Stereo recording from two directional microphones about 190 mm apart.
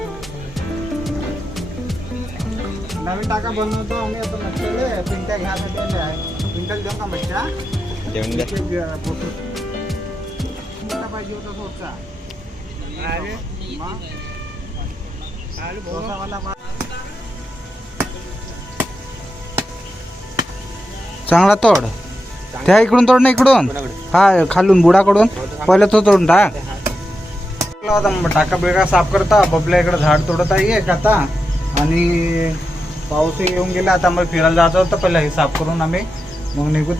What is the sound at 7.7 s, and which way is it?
Speech, centre (ahead or behind).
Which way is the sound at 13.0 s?
60° right (ahead or behind).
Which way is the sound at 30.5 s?
5° right (ahead or behind).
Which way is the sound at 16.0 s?
20° right (ahead or behind).